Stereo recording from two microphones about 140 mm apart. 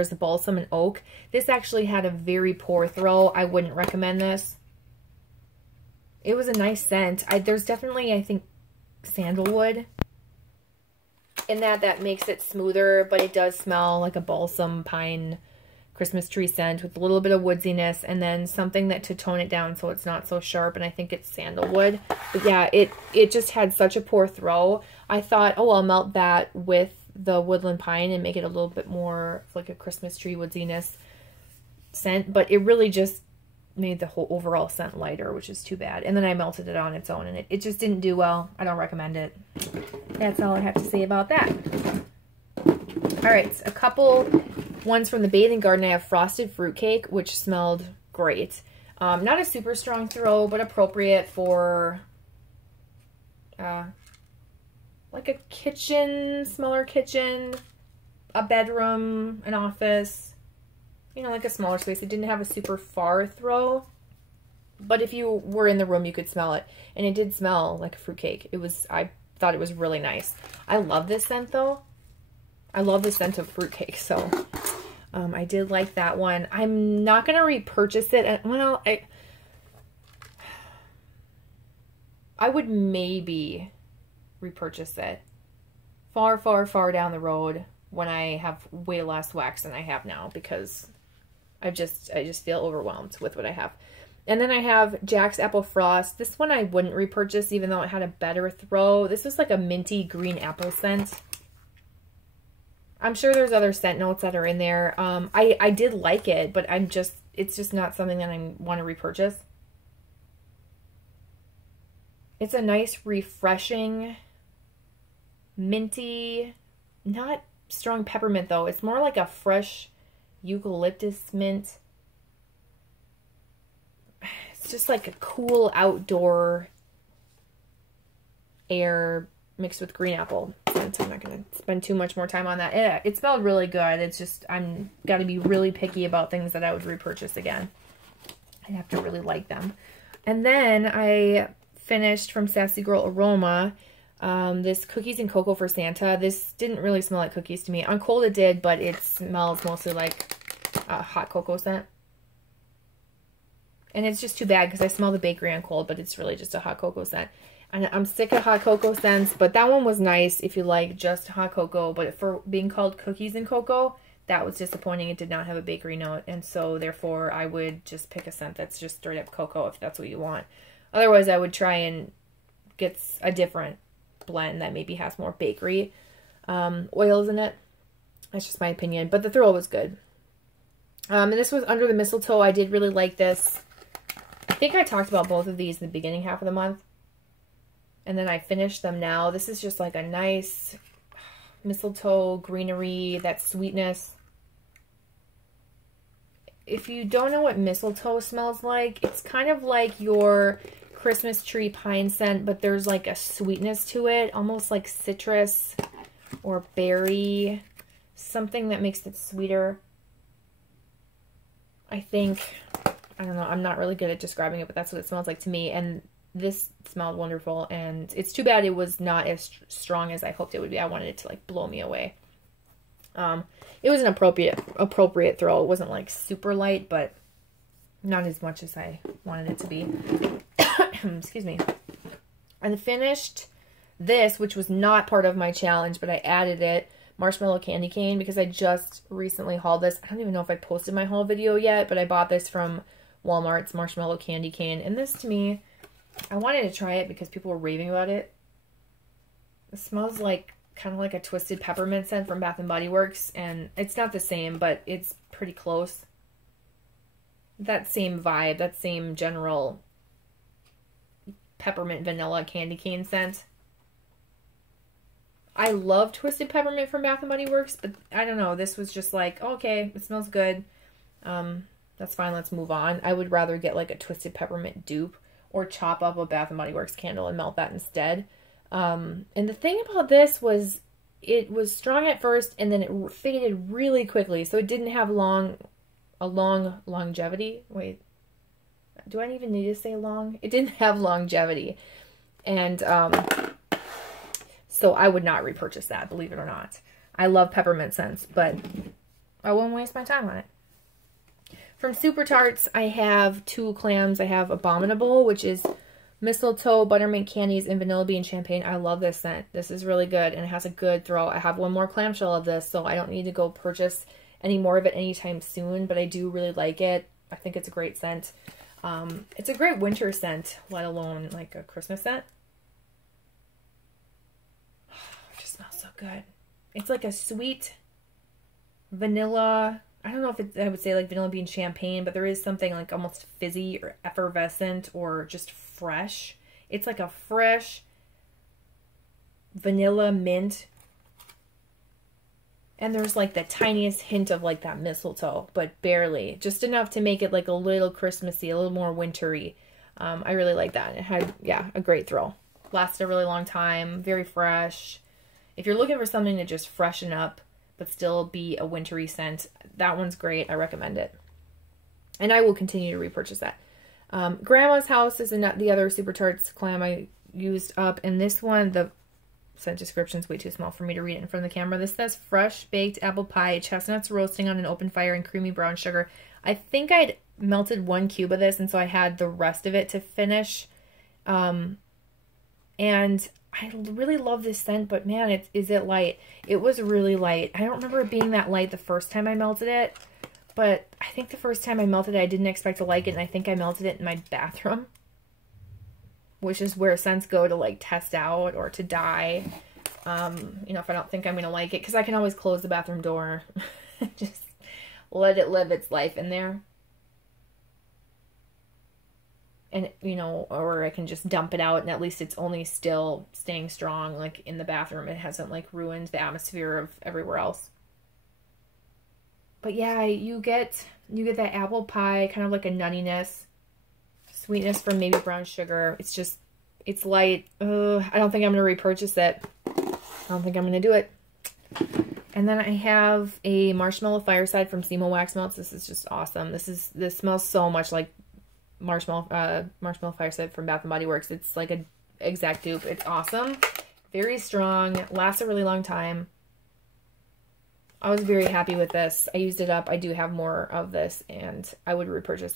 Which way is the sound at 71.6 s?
45° right (ahead or behind).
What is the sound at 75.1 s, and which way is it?
Speech, 50° right (ahead or behind).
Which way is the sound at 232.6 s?
60° right (ahead or behind).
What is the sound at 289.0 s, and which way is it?
Speech, 45° right (ahead or behind).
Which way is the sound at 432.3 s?
70° right (ahead or behind).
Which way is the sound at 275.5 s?
55° right (ahead or behind).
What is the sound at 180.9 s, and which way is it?
Speech, 35° right (ahead or behind).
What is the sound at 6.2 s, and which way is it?
Speech, 65° right (ahead or behind).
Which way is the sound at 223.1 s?
50° right (ahead or behind).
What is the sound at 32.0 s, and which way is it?
Speech, 50° right (ahead or behind).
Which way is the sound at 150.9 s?
50° right (ahead or behind).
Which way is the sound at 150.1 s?
90° right.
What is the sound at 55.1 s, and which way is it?
Speech, 45° right (ahead or behind).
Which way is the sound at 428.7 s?
50° right (ahead or behind).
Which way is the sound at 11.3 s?
65° right (ahead or behind).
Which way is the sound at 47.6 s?
50° right (ahead or behind).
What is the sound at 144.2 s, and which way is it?
Speech, 45° right (ahead or behind).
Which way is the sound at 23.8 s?
50° right (ahead or behind).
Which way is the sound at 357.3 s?
50° right (ahead or behind).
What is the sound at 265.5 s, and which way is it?
Speech, 45° right (ahead or behind).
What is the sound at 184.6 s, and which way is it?
Speech, 50° right (ahead or behind).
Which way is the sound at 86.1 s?
45° right (ahead or behind).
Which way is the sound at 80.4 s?
50° right (ahead or behind).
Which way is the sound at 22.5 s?
50° right (ahead or behind).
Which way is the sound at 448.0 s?
55° right (ahead or behind).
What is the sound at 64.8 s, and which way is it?
Speech, 45° right (ahead or behind).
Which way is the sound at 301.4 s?
70° right (ahead or behind).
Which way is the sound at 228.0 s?
65° right (ahead or behind).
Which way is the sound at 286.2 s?
40° right (ahead or behind).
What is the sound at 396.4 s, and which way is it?
Speech, 70° right (ahead or behind).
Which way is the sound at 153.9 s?
65° right (ahead or behind).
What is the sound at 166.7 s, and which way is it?
Speech, 55° right (ahead or behind).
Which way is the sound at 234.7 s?
55° right (ahead or behind).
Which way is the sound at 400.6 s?
50° right (ahead or behind).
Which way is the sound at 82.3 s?
45° right (ahead or behind).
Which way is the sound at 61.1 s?
50° right (ahead or behind).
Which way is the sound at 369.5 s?
55° right (ahead or behind).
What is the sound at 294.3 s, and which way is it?
Speech, 50° right (ahead or behind).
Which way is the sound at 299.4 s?
90° right.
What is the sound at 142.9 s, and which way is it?
Speech, 70° right (ahead or behind).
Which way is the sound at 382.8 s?
65° right (ahead or behind).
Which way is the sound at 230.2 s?
60° right (ahead or behind).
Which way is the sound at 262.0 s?
45° right (ahead or behind).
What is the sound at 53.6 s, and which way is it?
Speech, 50° right (ahead or behind).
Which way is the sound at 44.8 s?
65° right (ahead or behind).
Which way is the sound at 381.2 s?
70° right (ahead or behind).